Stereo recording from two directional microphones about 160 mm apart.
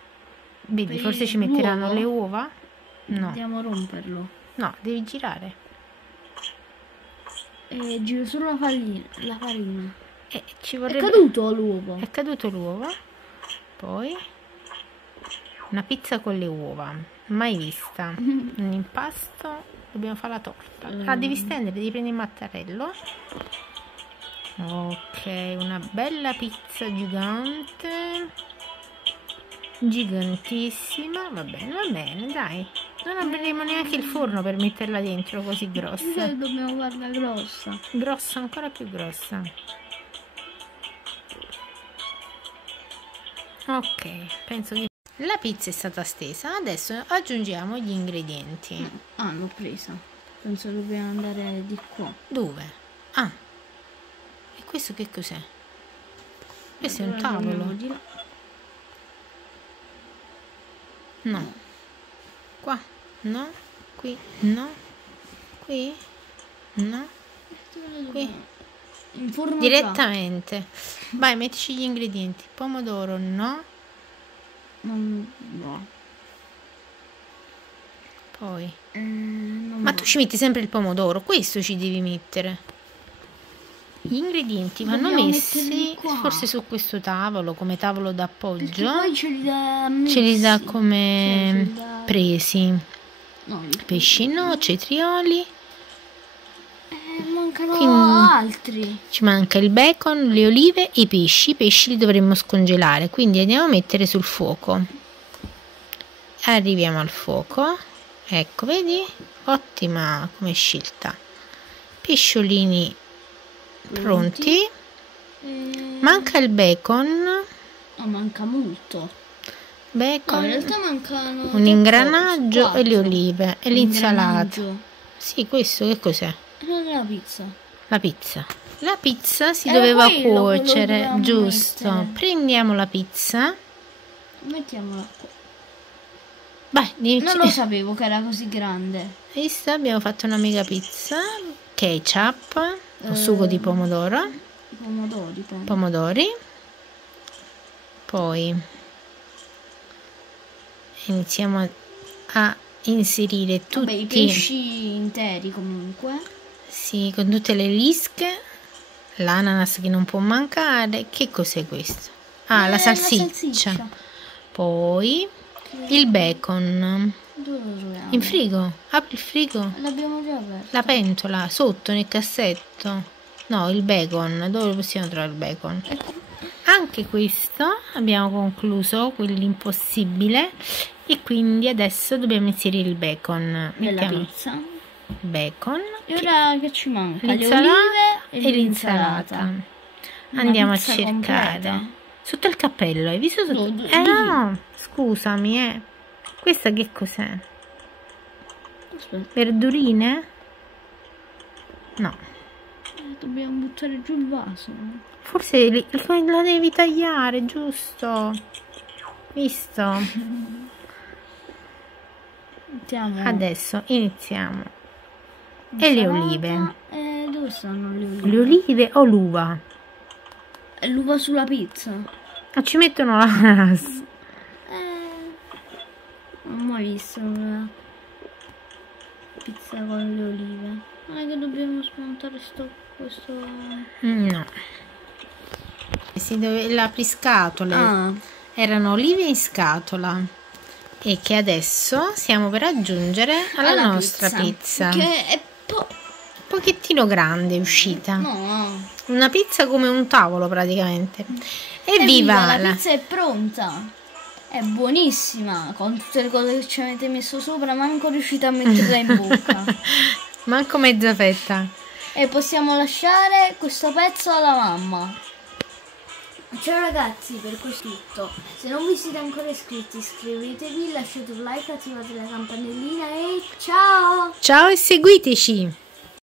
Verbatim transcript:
Vedi, per forse ci metteranno l'uovo? Le uova? No. Andiamo a romperlo. No, devi girare. E giro solo la farina. La farina. E ci vorrebbe... È caduto l'uovo. È caduto l'uovo. Poi una pizza con le uova. Mai vista. Un impasto. Dobbiamo fare la torta. Mm. Ah, devi stendere, devi prendere il mattarello. Ok, una bella pizza gigante. Gigantissima. Va bene, va bene, dai. Non avremo neanche il forno per metterla dentro così grossa. Dobbiamo farla grossa. Grossa, ancora più grossa. Ok, penso che la pizza è stata stesa. Adesso aggiungiamo gli ingredienti. Ah, l'ho presa. Penso dobbiamo andare di qua. Dove? Ah, e questo che cos'è? Questo allora è un tavolo. No. Qua? No. Qui? No. Qui? No. Qui? Il forno direttamente. Vai, mettici gli ingredienti. Pomodoro no. Non, no. Poi eh, ma tu ci metti sempre il pomodoro. Questo ci devi mettere. Gli ingredienti vanno messi forse su questo tavolo, come tavolo d'appoggio. Poi ce li dà ce li dà come sì, dà... presi. No, pesci no, cetrioli. Eh, mancano quindi altri. Ci manca il bacon, le olive e i pesci. I pesci li dovremmo scongelare, quindi andiamo a mettere sul fuoco. Arriviamo al fuoco. Ecco, vedi? Ottima come scelta. Pesciolini pronti. E... manca il bacon. Oh, manca molto. Bacon. No, in realtà mancano un ingranaggio quattro. E le olive e l'insalata. Sì, questo che cos'è? La pizza. La pizza. La pizza si Era doveva quello, cuocere, giusto? Mettere. Prendiamo la pizza. Mettiamola qua. Vai, non lo sapevo che era così grande. Visto? Abbiamo fatto una mega pizza. Ketchup. O sugo di pomodoro. Pomodori, pomodori. Pomodori. Poi iniziamo a inserire tutti Vabbè, i pesci interi comunque. Sì, con tutte le lische. L'ananas che non può mancare. Che cos'è questo? Ah, eh, la, salsiccia. la salsiccia. Poi eh. il bacon. In frigo? Apri il frigo? L'abbiamo già aperto. La pentola, sotto nel cassetto. No, il bacon. Dove possiamo trovare il bacon? Ecco. Anche questo abbiamo concluso, quell'impossibile. E quindi adesso dobbiamo inserire il bacon. Nella pizza. Bacon. E ora che ci manca? Le olive e l'insalata. Andiamo a cercare. Completa. Sotto il cappello, hai visto? Sotto... No, eh no, scusami, eh. Questa che cos'è? Verdurine? No. Eh, dobbiamo buttare giù il vaso. Forse la devi tagliare, giusto? Visto? Mettiamo. Adesso iniziamo. Insalata. E le olive. Eh, dove stanno le olive? Le olive o l'uva? L'uva sulla pizza. Ma ci mettono l'ananas. Non ho mai visto una pizza con le olive. Non è che dobbiamo smontare sto, questo... No. Si dove... L'apriscatole ah. erano olive in scatola. E che adesso siamo per aggiungere alla, alla nostra pizza. pizza. Che è po un pochettino grande uscita. No. Una pizza come un tavolo praticamente. Evviva! La pizza è pronta. È buonissima, con tutte le cose che ci avete messo sopra, manco riuscita a metterla in bocca. Manco mezza fetta. E possiamo lasciare questo pezzo alla mamma. Ciao ragazzi, per questo è tutto. Se non vi siete ancora iscritti, iscrivetevi, lasciate un like, attivate la campanellina e ciao! Ciao e seguiteci!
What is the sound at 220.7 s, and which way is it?
A woman's voice, 90° left.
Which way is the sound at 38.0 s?
5° right (ahead or behind).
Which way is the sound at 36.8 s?
85° left.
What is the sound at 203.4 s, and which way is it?
Speech, 90° left.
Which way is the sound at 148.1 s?
5° left (ahead or behind).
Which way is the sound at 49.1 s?
90° left.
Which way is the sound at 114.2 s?
5° right (ahead or behind).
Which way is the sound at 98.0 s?
90° left.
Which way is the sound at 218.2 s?
10° left (ahead or behind).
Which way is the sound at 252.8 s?
90° left.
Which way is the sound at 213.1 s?
5° left (ahead or behind).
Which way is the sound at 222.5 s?
10° left (ahead or behind).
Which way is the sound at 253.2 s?
90° left.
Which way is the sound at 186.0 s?
90° left.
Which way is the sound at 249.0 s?
10° left (ahead or behind).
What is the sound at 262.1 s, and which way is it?
Speech, 90° left.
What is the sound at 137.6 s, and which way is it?
A woman's voice, 85° left.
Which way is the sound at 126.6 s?
75° left (ahead or behind).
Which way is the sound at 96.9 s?
85° left.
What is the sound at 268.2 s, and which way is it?
Speech, 15° left (ahead or behind).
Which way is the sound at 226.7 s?
90° left.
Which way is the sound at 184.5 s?
90° left.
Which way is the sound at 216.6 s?
90° left.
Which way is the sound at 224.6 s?
90° left.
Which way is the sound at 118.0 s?
90° left.